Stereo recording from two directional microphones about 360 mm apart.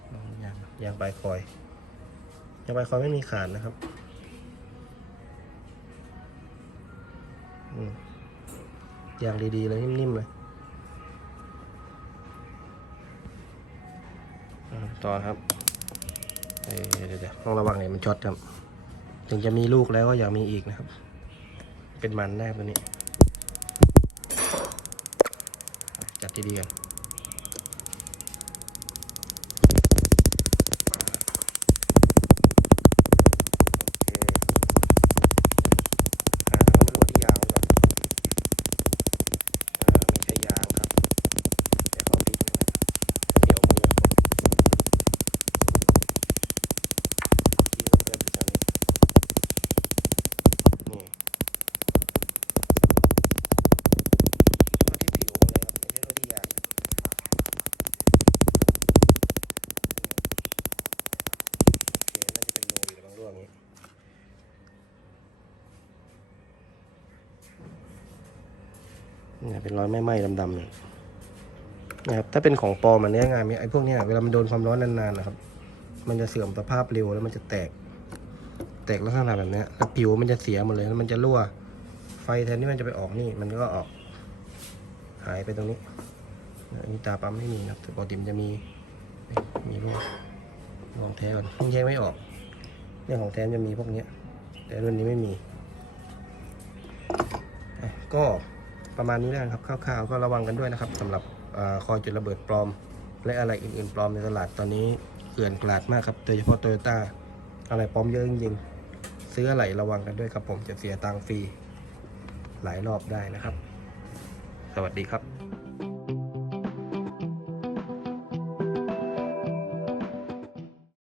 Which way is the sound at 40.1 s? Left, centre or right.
Centre.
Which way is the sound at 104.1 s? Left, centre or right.
Centre.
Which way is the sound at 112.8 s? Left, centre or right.
Centre.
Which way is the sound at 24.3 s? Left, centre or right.
Centre.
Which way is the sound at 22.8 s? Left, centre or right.
Centre.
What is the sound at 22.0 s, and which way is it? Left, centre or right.
A man's voice, centre.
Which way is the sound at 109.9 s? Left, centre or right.
Centre.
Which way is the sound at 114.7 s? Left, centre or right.
Centre.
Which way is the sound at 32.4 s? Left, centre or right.
Centre.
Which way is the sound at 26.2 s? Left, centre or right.
Centre.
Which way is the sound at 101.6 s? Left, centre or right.
Centre.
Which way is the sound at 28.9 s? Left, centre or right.
Centre.